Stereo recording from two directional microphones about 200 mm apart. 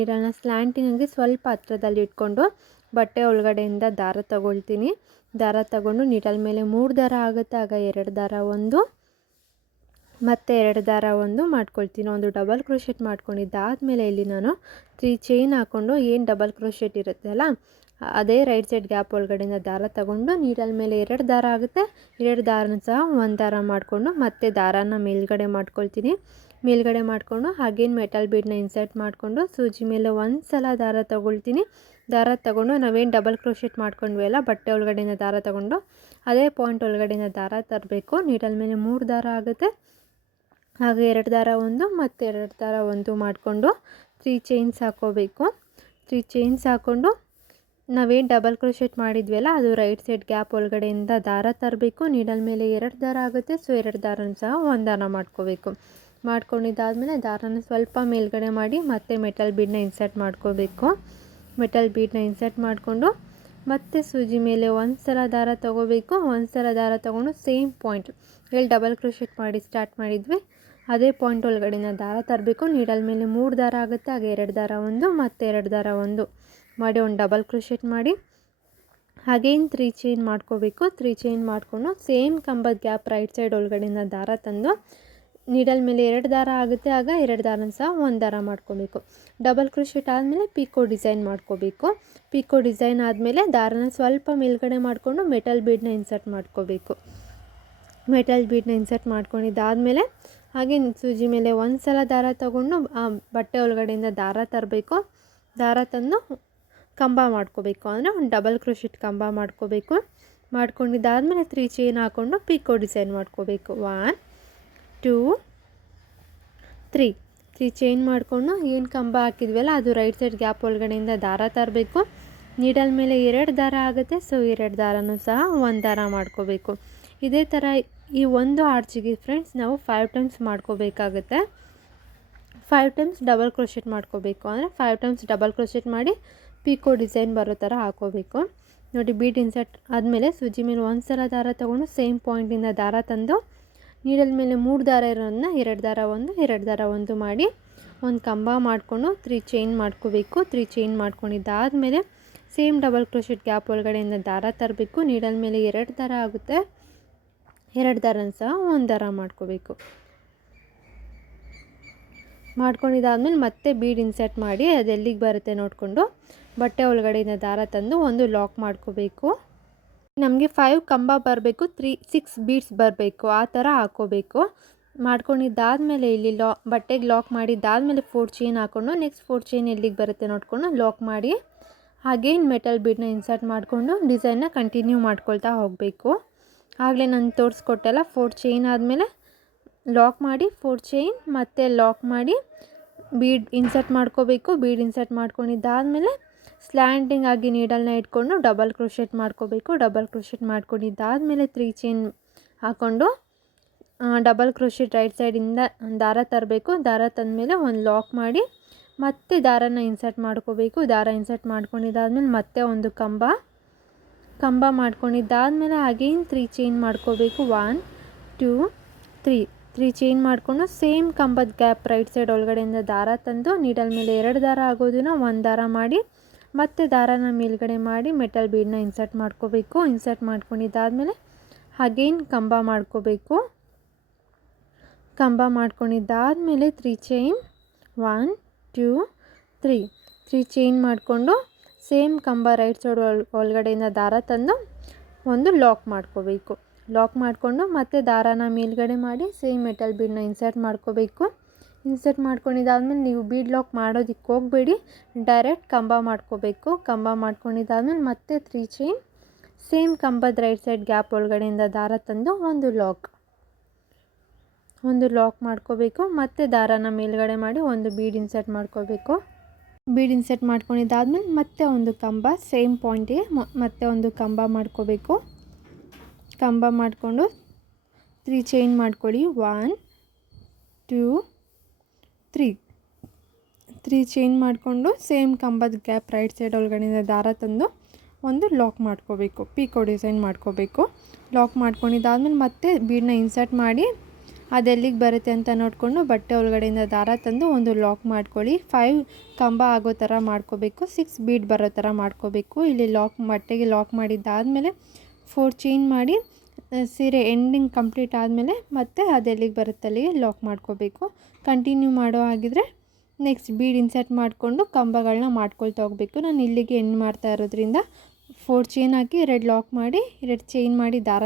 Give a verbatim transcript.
ಇರೋಣ ಸ್ಲ್ಯಾಂಟಿಂಗಾಗಿ ಸ್ವಲ್ಪ ಹತ್ರದಲ್ಲಿ ಇಟ್ಕೊಂಡು ಬಟ್ಟೆ ಒಳಗಡೆಯಿಂದ ದಾರ ತಗೊಳ್ತೀನಿ. ದಾರ ತಗೊಂಡು ನೀಡಲ್ ಮೇಲೆ ಮೂರು ದಾರ ಆಗುತ್ತೆ, ಆಗ ಎರಡು ದಾರ ಒಂದು ಮತ್ತು ಎರಡು ದಾರ ಒಂದು ಮಾಡ್ಕೊಳ್ತೀನಿ. ಒಂದು ಡಬಲ್ ಕ್ರೋಶೆಟ್ ಮಾಡ್ಕೊಂಡಿದ್ದಾದಮೇಲೆ ಇಲ್ಲಿ ನಾನು ತ್ರೀ ಚೈನ್ ಹಾಕ್ಕೊಂಡು ಏನು ಡಬಲ್ ಕ್ರೋಶೆಟ್ ಇರುತ್ತೆ ಅಲ್ಲ ಅದೇ ರೈಟ್ ಸೈಡ್ ಗ್ಯಾಪ್ ಒಳಗಡೆಯಿಂದ ದಾರ ತಗೊಂಡು ನೀಡಲ್ ಮೇಲೆ ಎರಡು ದಾರ ಆಗುತ್ತೆ, ಎರಡು ದಾರನ ಸಹ ಒಂದು ದಾರ ಮಾಡಿಕೊಂಡು ಮತ್ತೆ ದಾರಾನ ಮೇಲ್ಗಡೆ ಮಾಡ್ಕೊಳ್ತೀನಿ. ಮೇಲ್ಗಡೆ ಮಾಡಿಕೊಂಡು ಹಾಗೇನು ಮೆಟಲ್ ಬೀಡನ್ನ ಇನ್ಸರ್ಟ್ ಮಾಡಿಕೊಂಡು ಸೂಜಿ ಮೇಲೆ ಒಂದು ಸಲ ದಾರ ತಗೊಳ್ತೀನಿ. ದಾರ ತಗೊಂಡು ನಾವೇನು ಡಬಲ್ ಕ್ರೋಶೆಟ್ ಮಾಡ್ಕೊಂಡ್ವಿ ಅಲ್ಲ ಬಟ್ಟೆ ಒಳಗಡೆಯಿಂದ ದಾರ ತಗೊಂಡು ಅದೇ ಪಾಯಿಂಟ್ ಒಳಗಡೆಯಿಂದ ದಾರ ತರಬೇಕು. ನೀಡಲ್ ಮೇಲೆ ಮೂರು ದಾರ ಆಗುತ್ತೆ, ಹಾಗೆ ಎರಡು ದಾರ ಒಂದು ಮತ್ತು ಎರಡು ದಾರ ಒಂದು ಮಾಡಿಕೊಂಡು ತ್ರೀ ಚೈನ್ಸ್ ಹಾಕ್ಕೋಬೇಕು. ತ್ರೀ ಚೈನ್ಸ್ ಹಾಕ್ಕೊಂಡು ನಾವೇನು ಡಬಲ್ ಕ್ರೋಶೆಟ್ ಮಾಡಿದ್ವಿ ಅಲ್ಲ ಅದು ರೈಟ್ ಸೈಡ್ ಗ್ಯಾಪ್ ಒಳಗಡೆಯಿಂದ ದಾರ ತರಬೇಕು. ನೀಡಲ್ ಮೇಲೆ ಎರಡು ದಾರ ಆಗುತ್ತೆ, ಸೊ ಎರಡು ದಾರನ ಸಹ ಒಂದು ದಾರ ಮಾಡ್ಕೋಬೇಕು. ಮಾಡ್ಕೊಂಡಿದ್ದಾದಮೇಲೆ ದಾರನ ಸ್ವಲ್ಪ ಮೇಲ್ಗಡೆ ಮಾಡಿ ಮತ್ತೆ ಮೆಟಲ್ ಬೀಡನ್ನ ಇನ್ಸರ್ಟ್ ಮಾಡ್ಕೋಬೇಕು. ಮೆಟಲ್ ಬೀಡನ್ನ ಇನ್ಸರ್ಟ್ ಮಾಡಿಕೊಂಡು ಮತ್ತೆ ಸೂಜಿ ಮೇಲೆ ಒಂದು ಸಲ ದಾರ ತೊಗೋಬೇಕು. ಒಂದು ಸಲ ದಾರ ತೊಗೊಂಡು ಸೇಮ್ ಪಾಯಿಂಟ್ ಎಲ್ಲಿ ಡಬಲ್ ಕ್ರೋಶೆಟ್ ಮಾಡಿ ಸ್ಟಾರ್ಟ್ ಮಾಡಿದ್ವಿ ಅದೇ ಪಾಯಿಂಟ್ ಒಳಗಡೆನ ದಾರ ತರಬೇಕು. ನೀಡಲ್ ಮೇಲೆ ಮೂರು ದಾರ ಆಗುತ್ತೆ, ಹಾಗೆ ಎರಡು ದಾರ ಒಂದು ಮತ್ತು ಎರಡು ದಾರ ಒಂದು ಮಾಡಿ ಒಂದು ಡಬಲ್ ಕ್ರೋಶೆಟ್ ಮಾಡಿ ಹಾಗೇನು ತ್ರೀ ಚೈನ್ ಮಾಡ್ಕೋಬೇಕು. ತ್ರೀ ಚೈನ್ ಮಾಡಿಕೊಂಡು ಸೇಮ್ ಕಂಬದ ಗ್ಯಾಪ್ ರೈಟ್ ಸೈಡ್ ಒಳಗಡೆಯಿಂದ ದಾರ ತಂದು ನೀಡಲ್ ಮೇಲೆ ಎರಡು ದಾರ ಆಗುತ್ತೆ, ಆಗ ಎರಡು ದಾರನ ಸಹ ಒಂದು ದಾರ ಮಾಡ್ಕೋಬೇಕು. ಡಬಲ್ ಕ್ರೋಶೆಟ್ ಆದಮೇಲೆ ಪಿಕೋ ಡಿಸೈನ್ ಮಾಡ್ಕೋಬೇಕು. ಪಿಕೋ ಡಿಸೈನ್ ಆದಮೇಲೆ ದಾರನ ಸ್ವಲ್ಪ ಮೇಲ್ಗಡೆ ಮಾಡಿಕೊಂಡು ಮೆಟಲ್ ಬೀಡನ್ನ ಇನ್ಸರ್ಟ್ ಮಾಡ್ಕೋಬೇಕು. ಮೆಟಲ್ ಬೀಡನ್ನ ಇನ್ಸರ್ಟ್ ಮಾಡ್ಕೊಂಡಿದ್ದಾದಮೇಲೆ ಹಾಗೆ ಸೂಜಿ ಮೇಲೆ ಒಂದು ಸಲ ದಾರ ತಗೊಂಡು ಬಟ್ಟೆ ಒಳಗಡೆಯಿಂದ ದಾರ ತರಬೇಕು. ದಾರ ತಂದು ಕಂಬ ಮಾಡ್ಕೋಬೇಕು, ಅಂದರೆ ಒಂದು ಡಬಲ್ ಕ್ರೋಶೆಟ್ ಕಂಬ ಮಾಡ್ಕೋಬೇಕು. ಮಾಡ್ಕೊಂಡಿದ್ದಾದಮೇಲೆ ತ್ರೀ ಚೈನ್ ಹಾಕ್ಕೊಂಡು ಪಿಕೋ ಡಿಸೈನ್ ಮಾಡ್ಕೋಬೇಕು. One two three three chain ಮಾಡಿಕೊಂಡು ಏನು ಕಂಬ ಹಾಕಿದ್ವಲ್ಲ ಅದು ರೈಟ್ ಸೈಡ್ ಗ್ಯಾಪ್ ಒಳಗಡೆಯಿಂದ ದಾರ ತರಬೇಕು. ನೀಡಲ್ ಮೇಲೆ ಎರಡು ದಾರ ಆಗುತ್ತೆ, ಸೊ ಎರಡು ದಾರನೂ ಸಹ ಒಂದು ದಾರ ಮಾಡ್ಕೋಬೇಕು. ಇದೇ ಥರ ಈ ಒಂದು ಆರ್ಚಿಗೆ ಫ್ರೆಂಡ್ಸ್ ನಾವು ಫೈವ್ ಟೈಮ್ಸ್ ಮಾಡ್ಕೋಬೇಕಾಗುತ್ತೆ. ಫೈವ್ ಟೈಮ್ಸ್ ಡಬಲ್ ಕ್ರೋಶೆಟ್ ಮಾಡ್ಕೋಬೇಕು, ಅಂದರೆ ಫೈವ್ ಟೈಮ್ಸ್ ಡಬಲ್ ಕ್ರೋಶೆಟ್ ಮಾಡಿ ಪಿಕೋ ಡಿಸೈನ್ ಬರೋ ಥರ ಹಾಕೋಬೇಕು. ನೋಡಿ ಬೀಡ್ ಇನ್ಸರ್ಟ್ ಆದಮೇಲೆ ಸೂಜಿ ಮೇಲೆ ಒಂದು ಸಲ ದಾರ ತೊಗೊಂಡು ಸೇಮ್ ಪಾಯಿಂಟಿಂದ ದಾರ ತಂದು ನೀಡಲ್ ಮೇಲೆ ಮೂರು ದಾರ ಇರೋದನ್ನ ಎರಡು ದಾರ ಒಂದು ಎರಡು ದಾರ ಒಂದು ಮಾಡಿ ಒಂದು ಕಂಬ ಮಾಡಿಕೊಂಡು ತ್ರೀ ಚೈನ್ ಮಾಡ್ಕೋಬೇಕು. Three chain ಮಾಡ್ಕೊಂಡಿದ್ದಾದಮೇಲೆ same double crochet gap ಒಳಗಡೆಯಿಂದ ದಾರ ತರಬೇಕು. ನೀಡಲ್ ಮೇಲೆ ಎರಡು ದಾರ ಆಗುತ್ತೆ, ಎರಡು ದಾರನ ಸಹ ಒಂದು ದಾರ ಮಾಡ್ಕೋಬೇಕು. ಮಾಡ್ಕೊಂಡಿದ್ದಾದಮೇಲೆ ಮತ್ತೆ ಬೀಡ್ ಇನ್ಸರ್ಟ್ ಮಾಡಿ ಅದು ಎಲ್ಲಿಗೆ ಬರುತ್ತೆ ನೋಡಿಕೊಂಡು ಬಟ್ಟೆ ಒಳಗಡೆಯಿಂದ ದಾರ ತಂದು ಒಂದು ಲಾಕ್ ಮಾಡ್ಕೋಬೇಕು. ನಮಗೆ ಫೈವ್ ಕಂಬ ಬರಬೇಕು, ತ್ರೀ ಸಿಕ್ಸ್ ಬೀಡ್ಸ್ ಬರಬೇಕು, ಆ ಥರ ಹಾಕ್ಕೋಬೇಕು. ಮಾಡ್ಕೊಂಡಿದ್ದಾದಮೇಲೆ ಇಲ್ಲಿ ಲಾ ಬಟ್ಟೆಗೆ ಲಾಕ್ ಮಾಡಿದ್ದಾದಮೇಲೆ ಫೋರ್ ಚೈನ್ ಹಾಕ್ಕೊಂಡು ನೆಕ್ಸ್ಟ್ ಫೋರ್ ಚೈನ್ ಎಲ್ಲಿಗೆ ಬರುತ್ತೆ ನೋಡಿಕೊಂಡು ಲಾಕ್ ಮಾಡಿ ಹಾಗೇನು ಮೆಟಲ್ ಬೀಡನ್ನ ಇನ್ಸರ್ಟ್ ಮಾಡಿಕೊಂಡು ಡಿಸೈನ್ನ ಕಂಟಿನ್ಯೂ ಮಾಡ್ಕೊಳ್ತಾ ಹೋಗಬೇಕು. ಆಗಲೇ ನಾನು ತೋರಿಸ್ಕೊಟ್ಟೆಲ್ಲ, ಫೋರ್ ಚೈನ್ ಆದಮೇಲೆ ಲಾಕ್ ಮಾಡಿ ಫೋರ್ ಚೈನ್ ಮತ್ತು ಲಾಕ್ ಮಾಡಿ ಬೀಡ್ ಇನ್ಸರ್ಟ್ ಮಾಡ್ಕೋಬೇಕು. ಬೀಡ್ ಇನ್ಸರ್ಟ್ ಮಾಡ್ಕೊಂಡಿದ್ದಾದಮೇಲೆ ಸ್ಲ್ಯಾಂಡಿಂಗ್ ಆಗಿ ನೀಡಲ್ನ ಇಟ್ಕೊಂಡು ಡಬಲ್ ಕ್ರೋಶೆಟ್ ಮಾಡ್ಕೋಬೇಕು. ಡಬಲ್ ಕ್ರೋಶೆಟ್ ಮಾಡ್ಕೊಂಡಿದ್ದಾದಮೇಲೆ ತ್ರೀ ಚೈನ್ ಹಾಕ್ಕೊಂಡು ಡಬಲ್ ಕ್ರೋಶೆಟ್ ರೈಟ್ ಸೈಡಿಂದ ದಾರ ತರಬೇಕು. ದಾರ ತಂದಮೇಲೆ ಒಂದು ಲಾಕ್ ಮಾಡಿ ಮತ್ತೆ ದಾರನ ಇನ್ಸರ್ಟ್ ಮಾಡ್ಕೋಬೇಕು. ದಾರ ಇನ್ಸರ್ಟ್ ಮಾಡ್ಕೊಂಡಿದ್ದಾದಮೇಲೆ ಮತ್ತೆ ಒಂದು ಕಂಬ ಕಂಬ ಮಾಡ್ಕೊಂಡಿದ್ದಾದಮೇಲೆ ಹಾಗೇನು ತ್ರೀ ಚೈನ್ ಮಾಡ್ಕೋಬೇಕು. One two three three chain ಮಾಡಿಕೊಂಡು ಸೇಮ್ ಕಂಬದ ಗ್ಯಾಪ್ ರೈಟ್ ಸೈಡ್ ಒಳಗಡೆಯಿಂದ ದಾರ ತಂದು ನೀಡಲ್ ಮೇಲೆ ಎರಡು ದಾರ ಆಗೋದನ್ನ ಒಂದು ದಾರ ಮಾಡಿ ಮತ್ತು ದಾರನ ಮೇಲ್ಗಡೆ ಮಾಡಿ ಮೆಟಲ್ ಬೀಡನ್ನ ಇನ್ಸರ್ಟ್ ಮಾಡ್ಕೋಬೇಕು. ಇನ್ಸರ್ಟ್ ಮಾಡ್ಕೊಂಡಿದ್ದಾದಮೇಲೆ ಹಾಗೇನು ಕಂಬ ಮಾಡ್ಕೋಬೇಕು. ಕಂಬ ಮಾಡ್ಕೊಂಡಿದ್ದಾದಮೇಲೆ three chain one two three three chain ಮಾಡಿಕೊಂಡು ಸೇಮ್ ಕಂಬ ರೈಟ್ ಸೈಡ್ ಒಳ ಒಳಗಡೆಯಿಂದ ದಾರ ತಂದು ಒಂದು ಲಾಕ್ ಮಾಡ್ಕೋಬೇಕು. ಲಾಕ್ ಮಾಡಿಕೊಂಡು ಮತ್ತೆ ದಾರಾನ ಮೇಲ್ಗಡೆ ಮಾಡಿ ಸೇಮ್ ಮೆಟಲ್ ಬೀಡನ್ನ ಇನ್ಸರ್ಟ್ ಮಾಡ್ಕೋಬೇಕು. ಇನ್ಸರ್ಟ್ ಮಾಡ್ಕೊಂಡಿದ್ದಾದಮೇಲೆ ನೀವು ಬೀಡ್ ಲಾಕ್ ಮಾಡೋದಕ್ಕೆ ಹೋಗಬೇಡಿ, ಡೈರೆಕ್ಟ್ ಕಂಬ ಮಾಡ್ಕೋಬೇಕು. ಕಂಬ ಮಾಡ್ಕೊಂಡಿದ್ದಾದಮೇಲೆ ಮತ್ತೆ ತ್ರೀ ಚೈನ್ ಸೇಮ್ ಕಂಬದ ರೈಟ್ ಸೈಡ್ ಗ್ಯಾಪ್ ಒಳಗಡೆಯಿಂದ ದಾರ ತಂದು ಒಂದು ಲಾಕ್ ಒಂದು ಲಾಕ್ ಮಾಡ್ಕೋಬೇಕು. ಮತ್ತು ದಾರಾನ ಮೇಲ್ಗಡೆ ಮಾಡಿ ಒಂದು ಬೀಡ್ ಇನ್ಸರ್ಟ್ ಮಾಡ್ಕೋಬೇಕು. ಬೀಡ್ ಇನ್ಸರ್ಟ್ ಮಾಡ್ಕೊಂಡಿದ್ದಾದಮೇಲೆ ಮತ್ತೆ ಒಂದು ಕಂಬ ಸೇಮ್ ಪಾಯಿಂಟಿಗೆ ಮತ್ತೆ ಒಂದು ಕಂಬ ಮಾಡ್ಕೋಬೇಕು. ಕಂಬ ಮಾಡಿಕೊಂಡು ತ್ರೀ ಚೈನ್ ಮಾಡ್ಕೊಳ್ಳಿ. One two three three chain ಮಾಡಿಕೊಂಡು ಸೇಮ್ ಕಂಬದ ಗ್ಯಾಪ್ ರೈಟ್ ಸೈಡ್ ಒಳಗಡೆಯಿಂದ ದಾರ ತಂದು ಒಂದು ಲಾಕ್ ಮಾಡ್ಕೋಬೇಕು. ಪೀಕೋ ಡಿಸೈನ್ ಮಾಡ್ಕೋಬೇಕು. ಲಾಕ್ ಮಾಡ್ಕೊಂಡಿದ್ದಾದಮೇಲೆ ಮತ್ತೆ ಬೀಡನ್ನ ಇನ್ಸರ್ಟ್ ಮಾಡಿ ಅದೆಲ್ಲಿಗೆ ಬರುತ್ತೆ ಅಂತ ನೋಡಿಕೊಂಡು ಬಟ್ಟೆ ಒಳಗಡೆಯಿಂದ ದಾರ ತಂದು ಒಂದು ಲಾಕ್ ಮಾಡ್ಕೊಳ್ಳಿ. ಫೈವ್ ಕಂಬ ಆಗೋ ಥರ ಮಾಡ್ಕೋಬೇಕು. ಸಿಕ್ಸ್ ಬೀಡ್ ಬರೋ ಥರ ಮಾಡ್ಕೋಬೇಕು. ಇಲ್ಲಿ ಲಾಕ್ ಬಟ್ಟೆಗೆ ಲಾಕ್ ಮಾಡಿದ್ದಾದಮೇಲೆ ಫೋರ್ ಚೈನ್ ಮಾಡಿ ಸೀರೆ ಎಂಡಿಂಗ್ ಕಂಪ್ಲೀಟ್ ಆದಮೇಲೆ ಮತ್ತೆ ಅದೆಲ್ಲಿಗೆ ಬರುತ್ತೆ ಅಲ್ಲಿಗೆ ಲಾಕ್ ಮಾಡ್ಕೋಬೇಕು. ಕಂಟಿನ್ಯೂ ಮಾಡೋ ಹಾಗಿದ್ರೆ ನೆಕ್ಸ್ಟ್ ಬೀಡ್ ಇನ್ಸರ್ಟ್ ಮಾಡಿಕೊಂಡು ಕಂಬಗಳನ್ನ ಮಾಡ್ಕೊಳ್ತಾ ಹೋಗಬೇಕು. ನಾನು ಇಲ್ಲಿಗೆ ಎಂಡ್ ಮಾಡ್ತಾ ಇರೋದ್ರಿಂದ ಫೋರ್ ಚೈನ್ ಹಾಕಿ ಎರಡು ಲಾಕ್ ಮಾಡಿ ಎರಡು ಚೈನ್ ಮಾಡಿ ದಾರ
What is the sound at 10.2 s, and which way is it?
A woman's voice, 35° right (ahead or behind).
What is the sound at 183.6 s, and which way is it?
Speech, 20° right (ahead or behind).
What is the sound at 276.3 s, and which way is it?
Speech, 35° right (ahead or behind).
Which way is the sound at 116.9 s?
30° right (ahead or behind).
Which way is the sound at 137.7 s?
25° right (ahead or behind).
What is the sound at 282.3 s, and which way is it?
Speech, 40° right (ahead or behind).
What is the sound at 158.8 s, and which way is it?
Speech, 30° right (ahead or behind).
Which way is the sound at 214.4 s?
25° right (ahead or behind).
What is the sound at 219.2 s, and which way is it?
A woman's voice, 30° right (ahead or behind).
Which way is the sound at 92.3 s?
30° right (ahead or behind).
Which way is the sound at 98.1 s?
30° right (ahead or behind).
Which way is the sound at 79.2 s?
30° right (ahead or behind).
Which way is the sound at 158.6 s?
15° right (ahead or behind).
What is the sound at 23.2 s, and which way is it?
Speech, 35° right (ahead or behind).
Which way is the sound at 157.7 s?
25° right (ahead or behind).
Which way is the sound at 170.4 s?
35° right (ahead or behind).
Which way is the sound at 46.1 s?
30° right (ahead or behind).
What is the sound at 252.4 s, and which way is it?
Speech, 20° right (ahead or behind).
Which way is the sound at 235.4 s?
30° right (ahead or behind).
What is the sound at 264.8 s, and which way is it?
Speech, 25° right (ahead or behind).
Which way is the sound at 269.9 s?
35° right (ahead or behind).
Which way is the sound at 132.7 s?
25° right (ahead or behind).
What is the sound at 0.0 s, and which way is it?
A woman's voice, 30° right (ahead or behind).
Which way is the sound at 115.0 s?
30° right (ahead or behind).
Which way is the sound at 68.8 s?
25° right (ahead or behind).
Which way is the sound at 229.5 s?
30° right (ahead or behind).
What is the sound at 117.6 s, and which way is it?
Speech, 30° right (ahead or behind).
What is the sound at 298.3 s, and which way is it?
Speech, 35° right (ahead or behind).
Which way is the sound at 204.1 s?
30° right (ahead or behind).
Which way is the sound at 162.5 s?
25° right (ahead or behind).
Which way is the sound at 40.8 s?
30° right (ahead or behind).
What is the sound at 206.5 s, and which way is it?
Speech, 25° right (ahead or behind).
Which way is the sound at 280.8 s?
35° right (ahead or behind).